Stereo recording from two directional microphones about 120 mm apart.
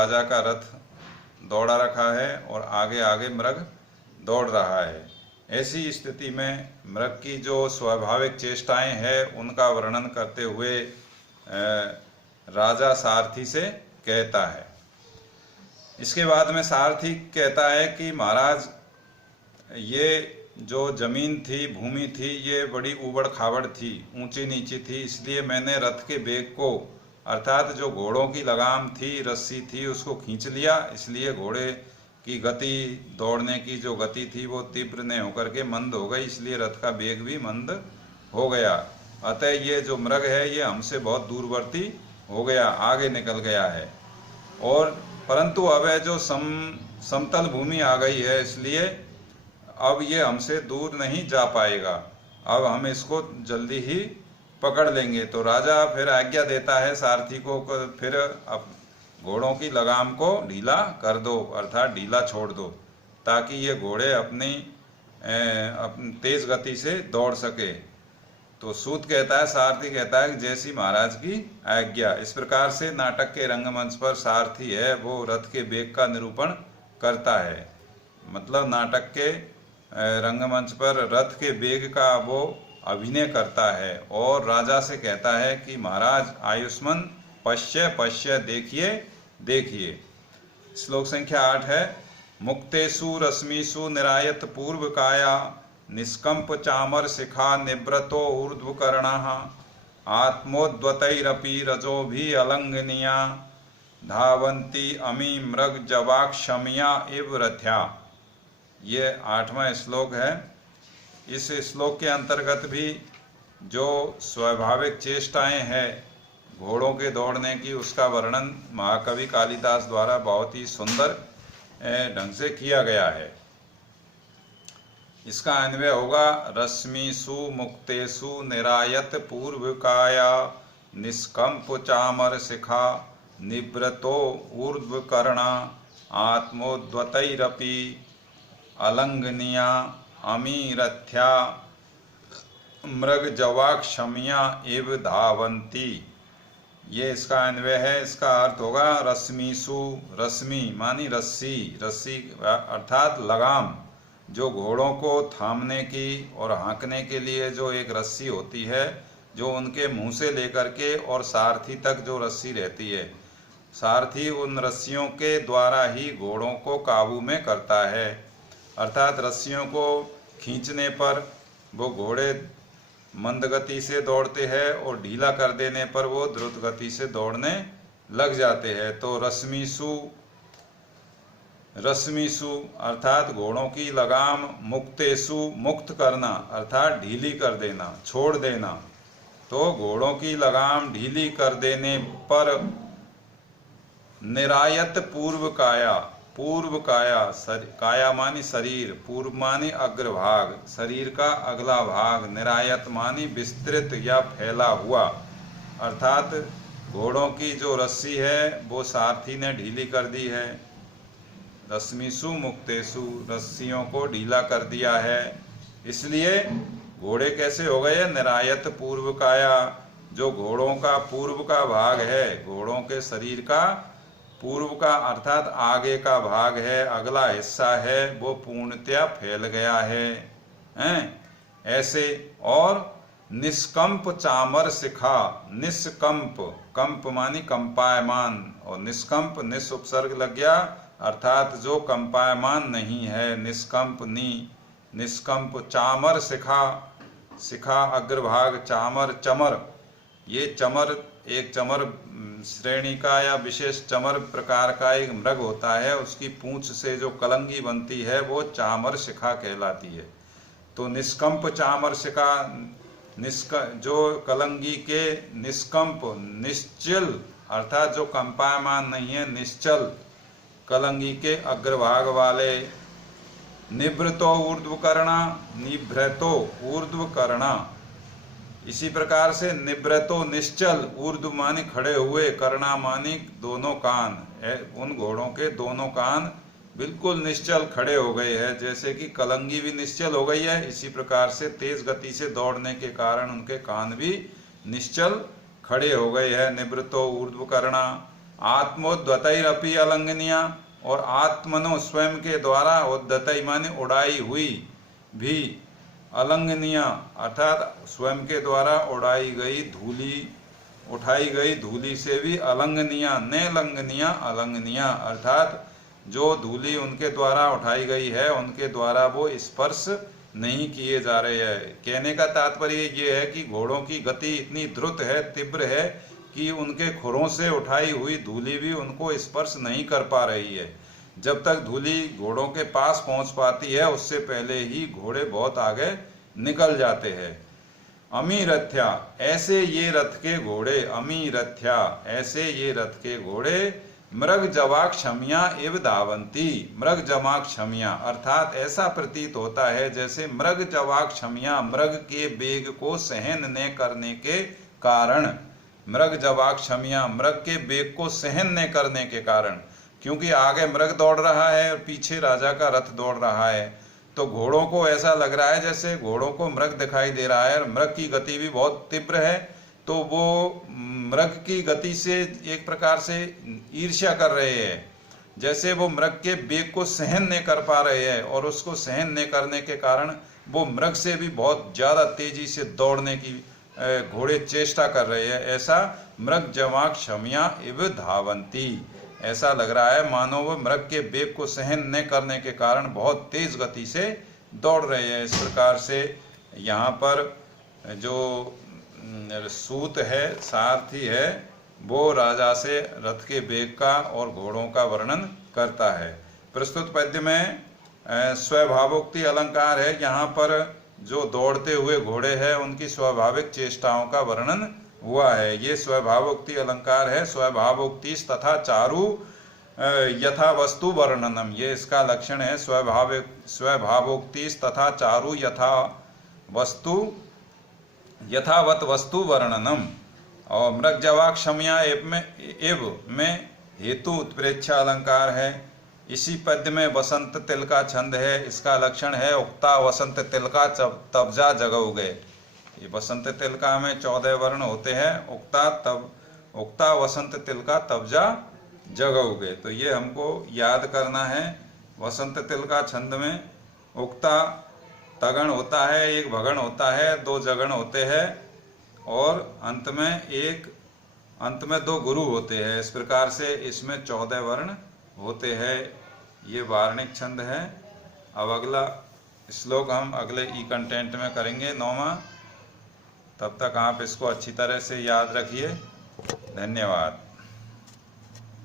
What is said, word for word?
राजा का रथ दौड़ा रखा है और आगे आगे मृग दौड़ रहा है। ऐसी स्थिति में मृग की जो स्वाभाविक चेष्टाएं हैं उनका वर्णन करते हुए राजा सारथी से कहता है। इसके बाद में सारथी कहता है कि महाराज, ये जो जमीन थी, भूमि थी, ये बड़ी ऊबड़ खाबड़ थी, ऊंची नीची थी, इसलिए मैंने रथ के बेग को, अर्थात जो घोड़ों की लगाम थी, रस्सी थी, उसको खींच लिया। इसलिए घोड़े की गति, दौड़ने की जो गति थी वो तीव्र ने होकर के मंद हो गई, इसलिए रथ का बेग भी मंद हो गया। अतः ये जो मृग है ये हमसे बहुत दूरवर्ती हो गया, आगे निकल गया है। और परंतु अब जो सम समतल भूमि आ गई है, इसलिए अब ये हमसे दूर नहीं जा पाएगा, अब हम इसको जल्दी ही पकड़ लेंगे। तो राजा फिर आज्ञा देता है सारथी को, फिर अब घोड़ों की लगाम को ढीला कर दो, अर्थात ढीला छोड़ दो, ताकि ये घोड़े अपनी अपनी तेज गति से दौड़ सके। तो सूत कहता है, सारथी कहता है कि जैसी महाराज की आज्ञा। इस प्रकार से नाटक के रंगमंच पर सारथी है वो रथ के बेग का निरूपण करता है। मतलब नाटक के रंगमंच पर रथ के बेग का वो अभिनय करता है और राजा से कहता है कि महाराज आयुष्मान पश्य पश्य, देखिए देखिए। श्लोक संख्या आठ है, मुक्तेषु रश्मिषु निरायत पूर्व काया निष्कंप चामर शिखा निव्रतो ऊर्ध्वकर्णः आत्मोद्वतैरपि रजो भी अलंघनीया धावंती अमी मृग जवाक्षम्या इव रथ्या। ये आठवां श्लोक है। इस श्लोक के अंतर्गत भी जो स्वाभाविक चेष्टाएं हैं घोड़ों के दौड़ने की, उसका वर्णन महाकवि कालिदास द्वारा बहुत ही सुंदर ढंग से किया गया है। इसका अन्वय होगा, रश्मिषु मुक्तेषु निरायत पूर्व काया निष्कंप चामर शिखा निव्रतो ऊर्ध्वकर्णा आत्मोद्वतैरपि अलंघनीया अमीरथ्या मृग जवाक्षम्या एव धावंती। ये इसका अन्वय है। इसका अर्थ होगा, रश्मिषु, रश्मि मानी रस्सी, रस्सी अर्थात लगाम, जो घोड़ों को थामने की और हाँकने के लिए जो एक रस्सी होती है, जो उनके मुंह से लेकर के और सारथी तक जो रस्सी रहती है, सारथी उन रस्सियों के द्वारा ही घोड़ों को काबू में करता है। अर्थात रस्सियों को खींचने पर वो घोड़े मंद गति से दौड़ते हैं और ढीला कर देने पर वो द्रुत गति से दौड़ने लग जाते हैं। तो रश्मिषु, रश्मिषु अर्थात घोड़ों की लगाम, मुक्तेषु मुक्त करना अर्थात ढीली कर देना, छोड़ देना। तो घोड़ों की लगाम ढीली कर देने पर निरायत पूर्व काया, पूर्व काया, काया मानी शरीर, पूर्व मानी अग्रभाग, शरीर का अगला भाग, निरायत मानी विस्तृत या फैला हुआ। अर्थात घोड़ों की जो रस्सी है वो सारथी ने ढीली कर दी है। रश्मिषु मुक्तेषु, रस्सियों को ढीला कर दिया है। इसलिए घोड़े कैसे हो गए, निरायत पूर्व काया, जो घोड़ों का पूर्व का भाग है, घोड़ों के शरीर का पूर्व का अर्थात आगे का भाग है, अगला हिस्सा है, वो पूर्णतया फैल गया है, हैं? ऐसे। और निष्कंप चामर शिखा, निष्कंप, कंप मानी कंपायमान, और निष्कंप निस उपसर्ग लग गया, अर्थात जो कंपायमान नहीं है, निष्कंप नी, निष्कंप चामर शिखा, शिखा अग्रभाग चामर चमर, ये चमर एक चमर श्रेणी का या विशेष चमर प्रकार का एक मृग होता है, उसकी पूंछ से जो कलंगी बनती है वो चामर शिखा कहलाती है। तो निष्कंप चामर शिखा, निष्क जो कलंगी के निष्कंप निश्चल अर्थात जो कंपायमान नहीं है, निश्चल कलंगी के अग्रभाग वाले। निभृतो ऊर्ध्वकर्णा, निभृतो ऊर्ध्वकर्णा, इसी प्रकार से निभृतो निश्चल, ऊर्ध्व मानी खड़े हुए, कर्णा मानी दोनों कान, उन घोड़ों के दोनों कान बिल्कुल निश्चल खड़े हो गए हैं। जैसे कि कलंगी भी निश्चल हो गई है, इसी प्रकार से तेज गति से दौड़ने के कारण उनके कान भी निश्चल खड़े हो गए हैं। निवृत्तो ऊर्ध्वकर्णा। आत्मोद्वतैरपि अलंघनीया, और आत्मनो स्वयं के द्वारा, उद्वतै माने उड़ाई हुई भी, अलंघनीया अर्थात स्वयं के द्वारा उड़ाई गई धूली, उठाई गई धूली से भी अलंघनीया, ने लंघनीया अलंघनीया, अर्थात जो धूली उनके द्वारा उठाई गई है उनके द्वारा वो स्पर्श नहीं किए जा रहे हैं। कहने का तात्पर्य ये है कि घोड़ों की गति इतनी द्रुत है, तीव्र है कि उनके खुरों से उठाई हुई धूली भी उनको स्पर्श नहीं कर पा रही है। जब तक धूली घोड़ों के पास पहुंच पाती है उससे पहले ही घोड़े बहुत आगे निकल जाते हैं। अमी रथ्या, ऐसे ये रथ के घोड़े, अमी रथ्या ऐसे ये रथ के घोड़े, मृग जवाक्षम्या इव धावंती, मृग जवाक्षम्या अर्थात ऐसा प्रतीत होता है जैसे मृग जवाक्षम्या, मृग के वेग को सहन न करने के कारण, मृग जवाक्षम्या मृग के वेग को सहन न करने के कारण, क्योंकि आगे मृग दौड़ रहा है और पीछे राजा का रथ दौड़ रहा है, तो घोड़ों को ऐसा लग रहा है जैसे घोड़ों को मृग दिखाई दे रहा है और मृग की गति भी बहुत तीव्र है, तो वो मृग की गति से एक प्रकार से ईर्ष्या कर रहे हैं, जैसे वो मृग के वेग को सहन नहीं कर पा रहे हैं और उसको सहन नहीं करने के कारण वो मृग से भी बहुत ज़्यादा तेजी से दौड़ने की घोड़े चेष्टा कर रहे हैं। ऐसा मृग जवाक्षम्या इव धावंती, ऐसा लग रहा है मानो वो मृग के वेग को सहन न करने के कारण बहुत तेज गति से दौड़ रहे हैं। इस प्रकार से यहाँ पर जो सूत है, सारथी है, वो राजा से रथ के वेग का और घोड़ों का वर्णन करता है। प्रस्तुत पद्य में स्वभावोक्ति अलंकार है, यहाँ पर जो दौड़ते हुए घोड़े हैं उनकी स्वाभाविक चेष्टाओं का वर्णन हुआ है। ये स्वभावोक्ति अलंकार है। स्वभावोक्ति तथा चारु यथा वस्तु वर्णनम, ये इसका लक्षण है। स्वभाविक स्वभावोक्ति तथा चारु यथा वस्तु यथावत वस्तु वर्णनम। और मृग जवाक्षम्या एव में एव में हेतु उत्प्रेक्षा अलंकार है। इसी पद्य में वसंत तिल का छंद है, इसका लक्षण है उक्ता वसंत तिल का तबजा जगव गए। ये वसंत तिल का में चौदह वर्ण होते हैं, उक्ता तब उक्ता वसंत तिल का तबजा जगव गए, तो ये हमको याद करना है। वसंत तिल का छंद में उक्ता तगण होता है, एक भगण होता है, दो जगण होते हैं और अंत में एक अंत में दो गुरु होते हैं। इस प्रकार से इसमें चौदह वर्ण होते हैं। ये वार्णिक छंद है। अब अगला श्लोक हम अगले ई कंटेंट में करेंगे, नौवां। तब तक आप इसको अच्छी तरह से याद रखिए। धन्यवाद।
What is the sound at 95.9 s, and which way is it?
Speech, 15° left (ahead or behind).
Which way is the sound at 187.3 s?
35° left (ahead or behind).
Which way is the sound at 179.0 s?
35° left (ahead or behind).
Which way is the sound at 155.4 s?
15° left (ahead or behind).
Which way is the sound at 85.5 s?
25° left (ahead or behind).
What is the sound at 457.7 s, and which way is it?
Speech, 15° left (ahead or behind).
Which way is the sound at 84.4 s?
35° left (ahead or behind).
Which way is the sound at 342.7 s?
30° left (ahead or behind).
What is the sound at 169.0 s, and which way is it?
Speech, 10° left (ahead or behind).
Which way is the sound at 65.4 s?
15° left (ahead or behind).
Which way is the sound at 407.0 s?
15° left (ahead or behind).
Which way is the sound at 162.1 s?
35° left (ahead or behind).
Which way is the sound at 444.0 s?
35° left (ahead or behind).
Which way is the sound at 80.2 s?
35° left (ahead or behind).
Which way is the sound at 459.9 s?
45° left (ahead or behind).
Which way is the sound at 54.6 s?
15° left (ahead or behind).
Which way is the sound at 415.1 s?
15° left (ahead or behind).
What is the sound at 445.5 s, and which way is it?
Speech, 15° left (ahead or behind).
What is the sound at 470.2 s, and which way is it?
Speech, 30° left (ahead or behind).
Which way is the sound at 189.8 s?
35° left (ahead or behind).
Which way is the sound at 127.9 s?
15° left (ahead or behind).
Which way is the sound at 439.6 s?
10° left (ahead or behind).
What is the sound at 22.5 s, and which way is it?
A man's voice, 35° left (ahead or behind).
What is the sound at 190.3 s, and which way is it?
Speech, 15° left (ahead or behind).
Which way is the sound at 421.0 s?
35° left (ahead or behind).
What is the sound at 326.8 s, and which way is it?
A man's voice, 40° left (ahead or behind).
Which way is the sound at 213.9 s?
15° left (ahead or behind).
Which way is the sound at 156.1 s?
35° left (ahead or behind).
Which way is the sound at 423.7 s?
35° left (ahead or behind).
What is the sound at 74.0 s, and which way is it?
Speech, 35° left (ahead or behind).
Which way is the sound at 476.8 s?
25° left (ahead or behind).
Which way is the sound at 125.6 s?
15° left (ahead or behind).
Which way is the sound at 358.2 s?
35° left (ahead or behind).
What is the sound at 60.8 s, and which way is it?
Speech, 15° left (ahead or behind).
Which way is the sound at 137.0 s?
15° left (ahead or behind).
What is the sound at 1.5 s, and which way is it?
Speech, 10° left (ahead or behind).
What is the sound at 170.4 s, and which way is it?
Speech, 15° left (ahead or behind).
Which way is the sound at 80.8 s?
15° left (ahead or behind).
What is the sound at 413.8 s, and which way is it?
A man's voice, 35° left (ahead or behind).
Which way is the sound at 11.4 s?
15° left (ahead or behind).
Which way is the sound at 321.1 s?
35° left (ahead or behind).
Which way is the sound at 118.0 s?
25° left (ahead or behind).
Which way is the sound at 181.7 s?
15° left (ahead or behind).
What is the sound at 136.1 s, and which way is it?
Speech, 25° left (ahead or behind).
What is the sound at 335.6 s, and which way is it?
A man's voice, 15° left (ahead or behind).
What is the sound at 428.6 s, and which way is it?
A man's voice, 10° left (ahead or behind).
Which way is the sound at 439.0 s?
20° left (ahead or behind).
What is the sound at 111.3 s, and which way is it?
Speech, 15° left (ahead or behind).